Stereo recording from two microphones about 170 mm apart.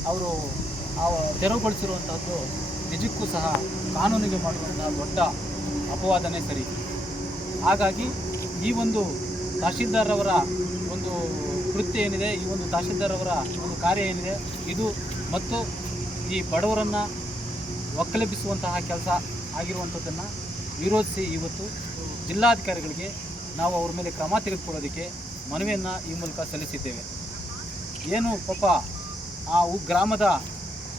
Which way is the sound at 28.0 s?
5° right (ahead or behind).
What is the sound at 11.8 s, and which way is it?
Speech, 5° right (ahead or behind).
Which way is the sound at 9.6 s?
5° right (ahead or behind).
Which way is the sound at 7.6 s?
5° right (ahead or behind).